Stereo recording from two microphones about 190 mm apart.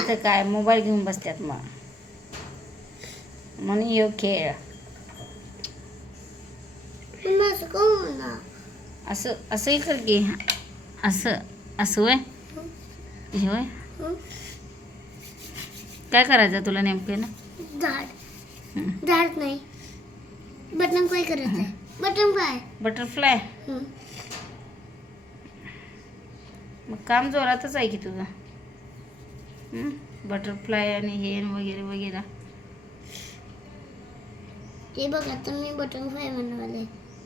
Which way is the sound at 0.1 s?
15° right (ahead or behind).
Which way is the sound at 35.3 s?
20° right (ahead or behind).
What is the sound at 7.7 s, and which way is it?
A child's voice, 20° right (ahead or behind).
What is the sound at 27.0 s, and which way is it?
A woman's voice, 5° right (ahead or behind).